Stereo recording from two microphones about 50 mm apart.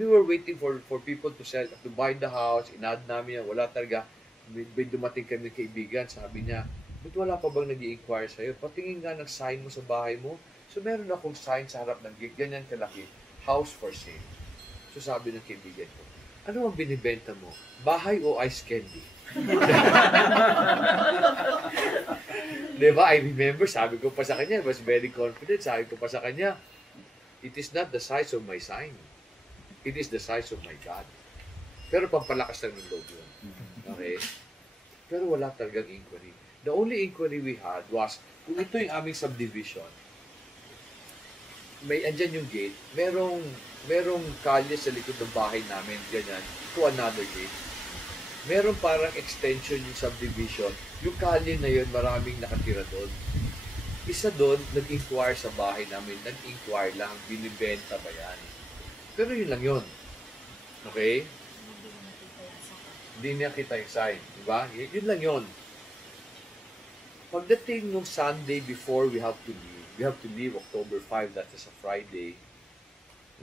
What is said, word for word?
We were waiting for for people to sell, to buy the house. Inad namin yan. Wala talaga. May, may dumating kami kaibigan. Sabi niya, ba't wala pa bang nag-i-inquire sa'yo? Patingin nga ng sign mo sa bahay mo. So meron akong sign sa harap ng gate. Ganyan kalaki. House for sale. So sabi ng kaibigan ko, ano ang binibenta mo? Bahay o ice candy? Diba? I remember, sabi ko pa sa kanya, I was very confident. Sabi ko pa sa kanya, it is not the size of my sign. It is the size of my God. Pero pampalakas lang ng loob yun. Okay? Pero wala talagang inquiry. The only inquiry we had was, kung ito yung aming subdivision, may andyan yung gate, merong, merong kalye sa likod ng bahay namin, ganyan, to another gate. Merong parang extension yung subdivision. Yung kalye na yun, maraming nakatira doon. Isa doon, nag-inquire sa bahay namin, nag-inquire lang, binibenta ba yan? Pero yun lang yun. Okay? Hindi niya kita yung sign. Diba? Yun lang yun. Pagdating nung Sunday before we have to leave, we have to leave October fifth, that is a Friday,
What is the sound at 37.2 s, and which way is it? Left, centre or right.
Speech, centre.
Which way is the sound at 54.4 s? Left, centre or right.
Centre.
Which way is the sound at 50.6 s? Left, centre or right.
Left.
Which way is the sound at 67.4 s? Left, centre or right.
Centre.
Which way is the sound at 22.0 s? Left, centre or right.
Centre.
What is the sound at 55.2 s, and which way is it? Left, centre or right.
Speech, centre.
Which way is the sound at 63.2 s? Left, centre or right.
Centre.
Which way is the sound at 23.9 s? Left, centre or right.
Centre.